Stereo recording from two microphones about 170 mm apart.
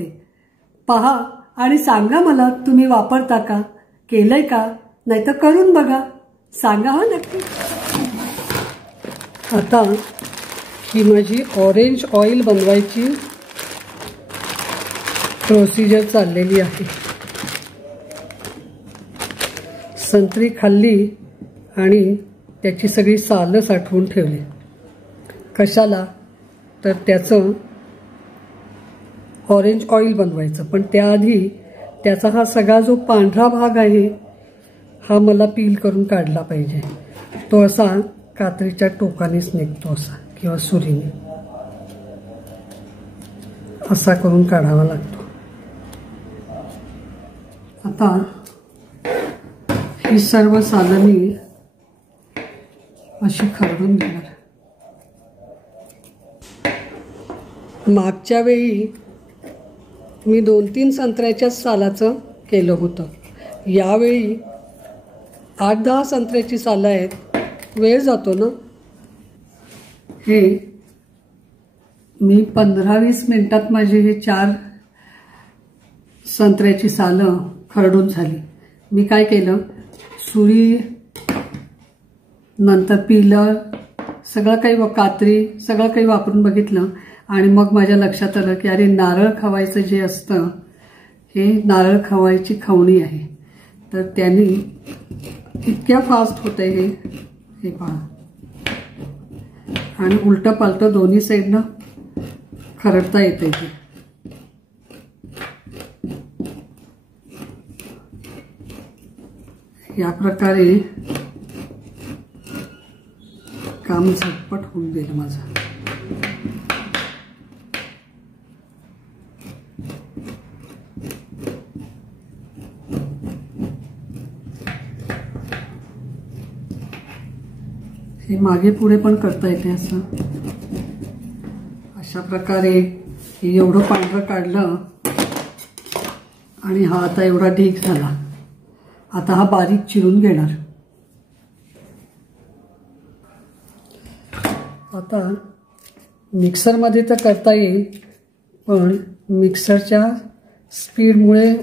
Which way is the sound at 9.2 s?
5° left (ahead or behind).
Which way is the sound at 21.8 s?
10° left (ahead or behind).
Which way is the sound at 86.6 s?
10° left (ahead or behind).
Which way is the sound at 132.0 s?
10° left (ahead or behind).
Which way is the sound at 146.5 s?
25° left (ahead or behind).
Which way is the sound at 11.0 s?
5° left (ahead or behind).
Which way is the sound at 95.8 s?
15° left (ahead or behind).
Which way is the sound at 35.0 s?
10° left (ahead or behind).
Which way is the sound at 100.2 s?
10° left (ahead or behind).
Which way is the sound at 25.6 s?
20° left (ahead or behind).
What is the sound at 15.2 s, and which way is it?
Speech, 10° left (ahead or behind).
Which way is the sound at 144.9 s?
30° left (ahead or behind).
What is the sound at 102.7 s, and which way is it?
A woman's voice, 10° left (ahead or behind).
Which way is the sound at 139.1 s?
10° left (ahead or behind).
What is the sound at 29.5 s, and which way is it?
A woman's voice, 10° left (ahead or behind).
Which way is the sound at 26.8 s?
5° left (ahead or behind).